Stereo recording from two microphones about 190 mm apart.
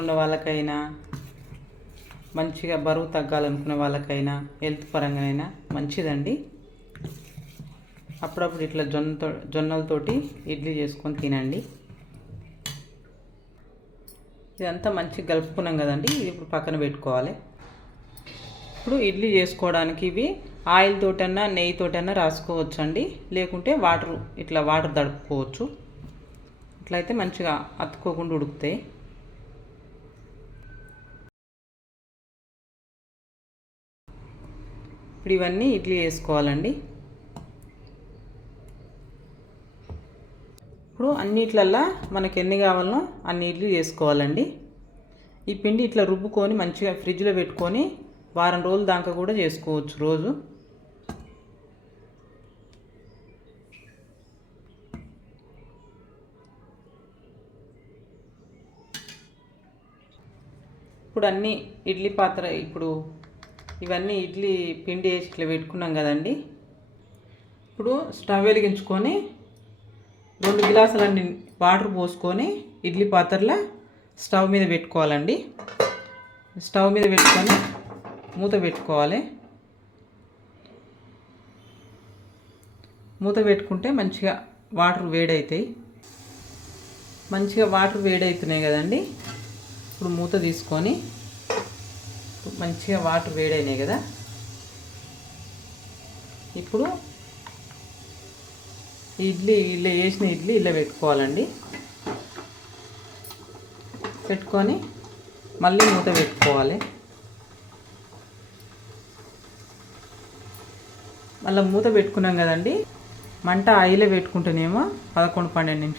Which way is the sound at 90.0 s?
15° left (ahead or behind).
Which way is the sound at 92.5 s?
20° left (ahead or behind).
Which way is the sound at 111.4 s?
15° left (ahead or behind).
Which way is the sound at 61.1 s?
10° left (ahead or behind).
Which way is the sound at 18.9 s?
10° left (ahead or behind).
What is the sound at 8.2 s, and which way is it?
A woman's voice, 10° left (ahead or behind).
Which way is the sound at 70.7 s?
10° left (ahead or behind).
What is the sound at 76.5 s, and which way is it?
Speech, 10° left (ahead or behind).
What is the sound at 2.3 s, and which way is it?
A woman's voice, 10° left (ahead or behind).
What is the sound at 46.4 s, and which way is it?
A woman's voice, 15° left (ahead or behind).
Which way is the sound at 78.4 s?
10° left (ahead or behind).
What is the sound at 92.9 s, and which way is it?
Speech, 15° left (ahead or behind).